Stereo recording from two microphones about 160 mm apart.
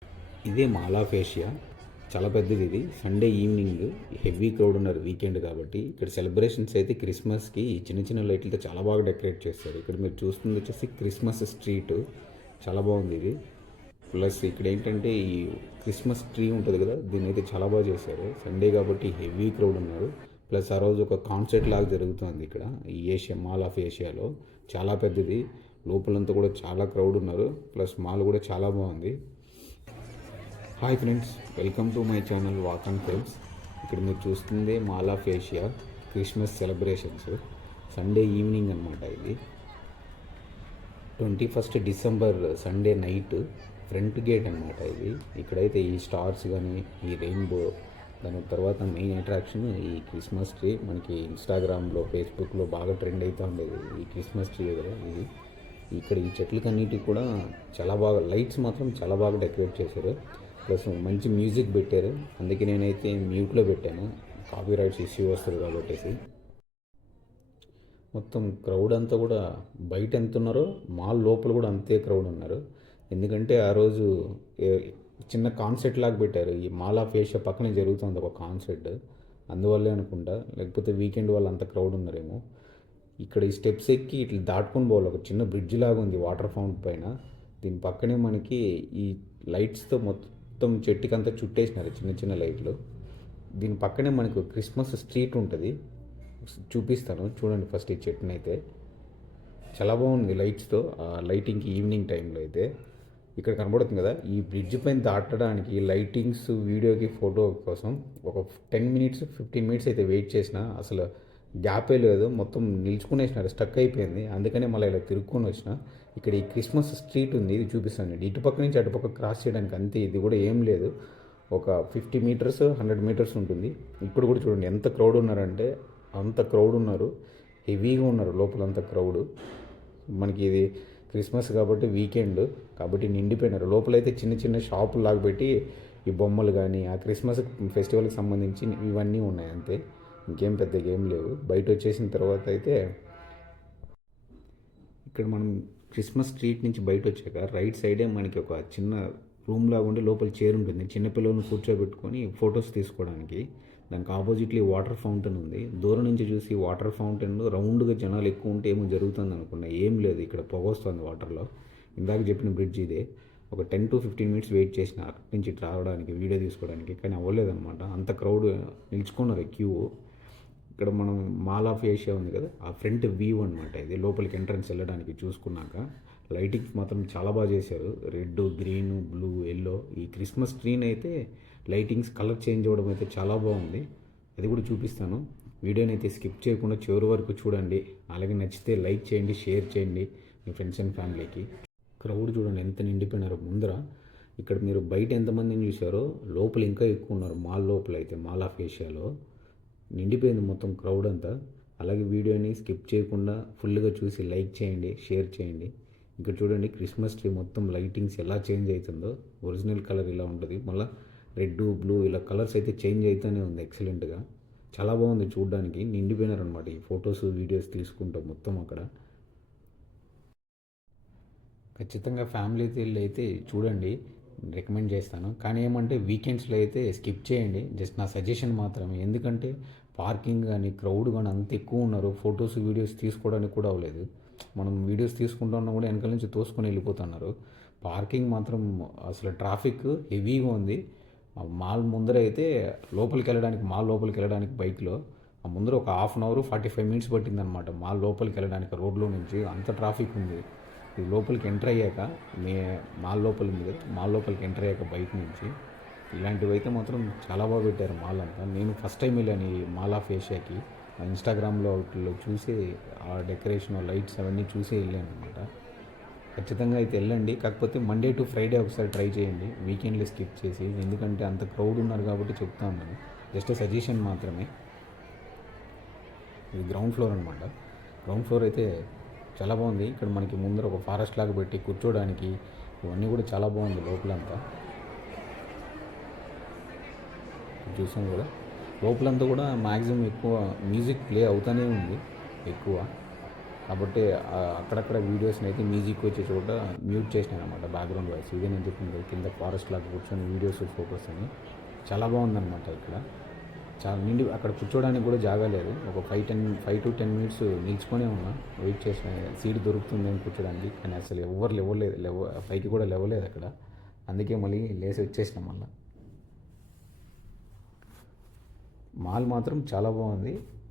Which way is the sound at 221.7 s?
40° left (ahead or behind).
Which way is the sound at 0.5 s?
45° left (ahead or behind).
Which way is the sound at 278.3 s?
30° left (ahead or behind).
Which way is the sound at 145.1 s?
45° left (ahead or behind).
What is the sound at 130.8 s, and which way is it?
Speech, 30° left (ahead or behind).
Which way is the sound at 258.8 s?
35° left (ahead or behind).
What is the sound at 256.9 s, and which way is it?
Speech, 35° left (ahead or behind).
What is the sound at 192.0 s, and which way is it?
Speech, 40° left (ahead or behind).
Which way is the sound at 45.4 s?
40° left (ahead or behind).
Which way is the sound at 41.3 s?
40° left (ahead or behind).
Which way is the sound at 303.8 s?
30° left (ahead or behind).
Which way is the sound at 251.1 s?
35° left (ahead or behind).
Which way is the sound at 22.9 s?
40° left (ahead or behind).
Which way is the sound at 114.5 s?
30° left (ahead or behind).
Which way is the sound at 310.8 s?
30° left (ahead or behind).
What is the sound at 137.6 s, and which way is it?
Speech, 30° left (ahead or behind).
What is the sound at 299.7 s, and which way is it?
Speech, 30° left (ahead or behind).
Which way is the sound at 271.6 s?
30° left (ahead or behind).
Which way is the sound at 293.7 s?
30° left (ahead or behind).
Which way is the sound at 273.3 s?
35° left (ahead or behind).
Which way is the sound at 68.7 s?
30° left (ahead or behind).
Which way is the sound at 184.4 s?
45° left (ahead or behind).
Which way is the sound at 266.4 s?
35° left (ahead or behind).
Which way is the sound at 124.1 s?
15° left (ahead or behind).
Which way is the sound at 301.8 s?
30° left (ahead or behind).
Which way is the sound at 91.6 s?
35° left (ahead or behind).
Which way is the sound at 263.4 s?
35° left (ahead or behind).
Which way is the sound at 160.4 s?
40° left (ahead or behind).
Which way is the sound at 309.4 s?
30° left (ahead or behind).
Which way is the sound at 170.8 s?
45° left (ahead or behind).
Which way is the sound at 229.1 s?
35° left (ahead or behind).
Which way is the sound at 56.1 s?
35° left (ahead or behind).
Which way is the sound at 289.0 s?
30° left (ahead or behind).